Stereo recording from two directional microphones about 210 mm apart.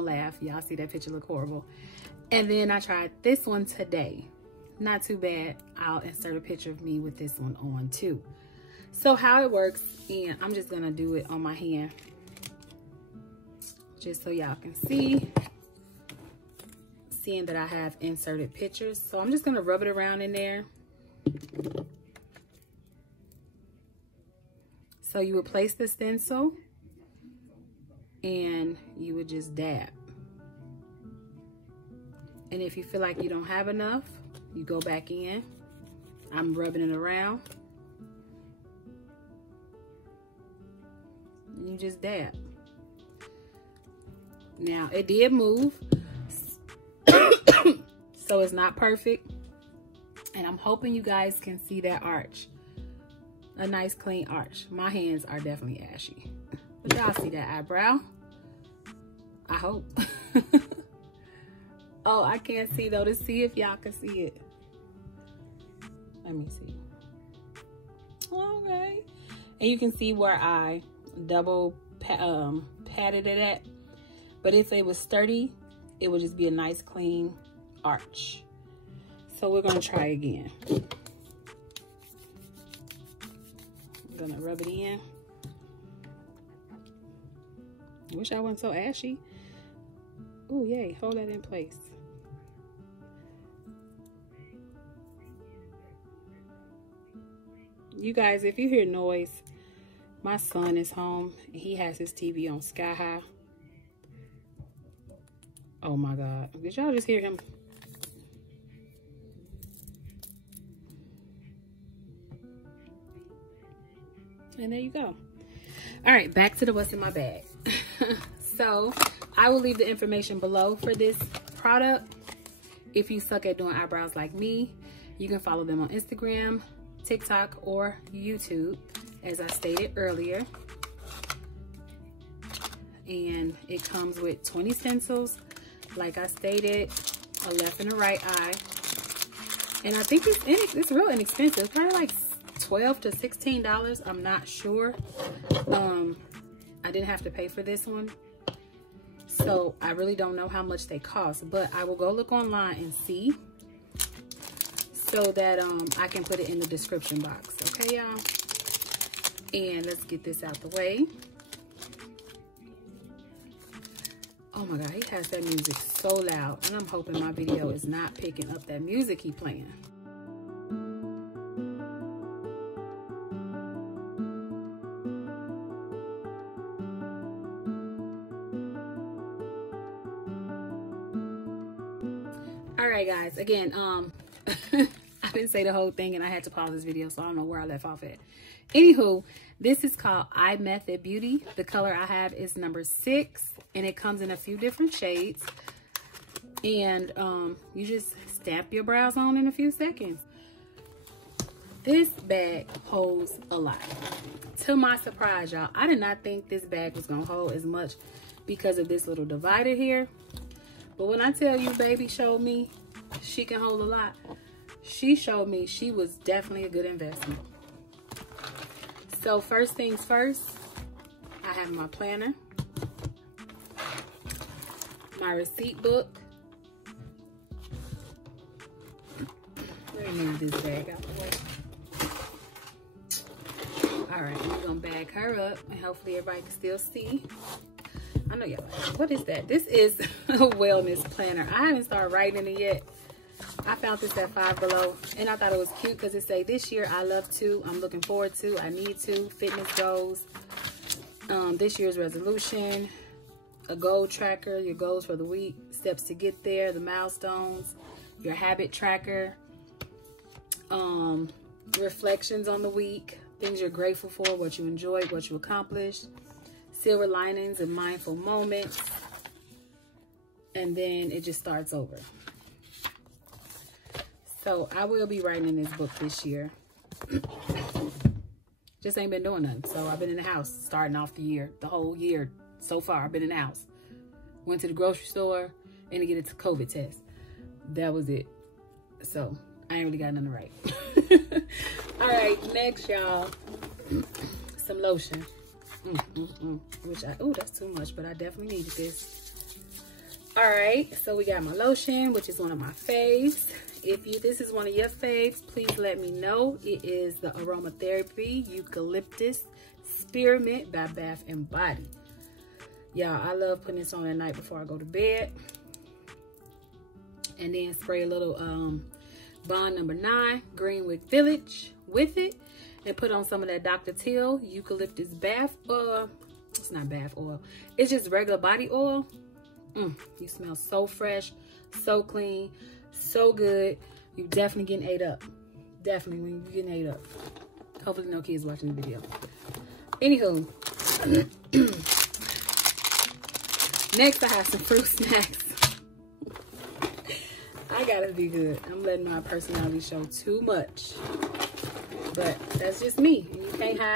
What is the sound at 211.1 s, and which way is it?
Speech, 50° right (ahead or behind).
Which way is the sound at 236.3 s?
50° right (ahead or behind).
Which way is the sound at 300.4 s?
50° right (ahead or behind).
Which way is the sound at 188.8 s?
45° right (ahead or behind).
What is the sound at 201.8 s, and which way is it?
Speech, 50° right (ahead or behind).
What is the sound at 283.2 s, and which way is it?
Speech, 50° right (ahead or behind).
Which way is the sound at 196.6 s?
45° right (ahead or behind).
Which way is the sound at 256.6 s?
45° right (ahead or behind).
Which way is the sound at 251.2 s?
50° right (ahead or behind).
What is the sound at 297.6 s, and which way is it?
Speech, 50° right (ahead or behind).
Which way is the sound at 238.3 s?
45° right (ahead or behind).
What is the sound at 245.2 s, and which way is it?
A woman's voice, 50° right (ahead or behind).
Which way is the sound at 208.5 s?
50° right (ahead or behind).